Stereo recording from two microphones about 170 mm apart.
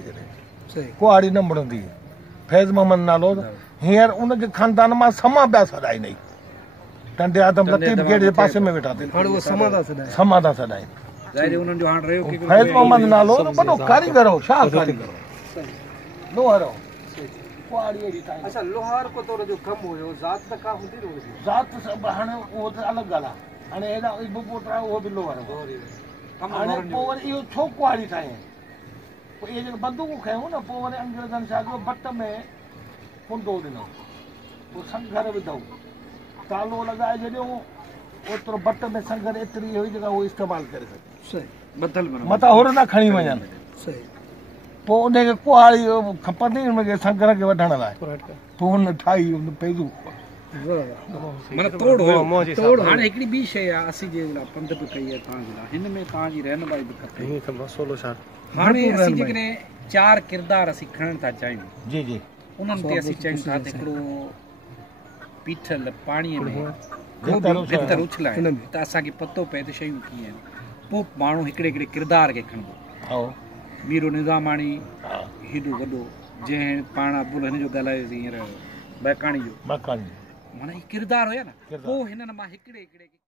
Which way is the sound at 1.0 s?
5° left (ahead or behind).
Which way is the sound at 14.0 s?
25° left (ahead or behind).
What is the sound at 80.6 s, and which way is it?
Speech, 65° left (ahead or behind).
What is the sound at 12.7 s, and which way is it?
A man's voice, 20° right (ahead or behind).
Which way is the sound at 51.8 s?
65° left (ahead or behind).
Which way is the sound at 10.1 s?
10° left (ahead or behind).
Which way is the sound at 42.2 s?
10° left (ahead or behind).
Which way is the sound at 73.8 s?
65° left (ahead or behind).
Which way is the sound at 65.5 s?
65° left (ahead or behind).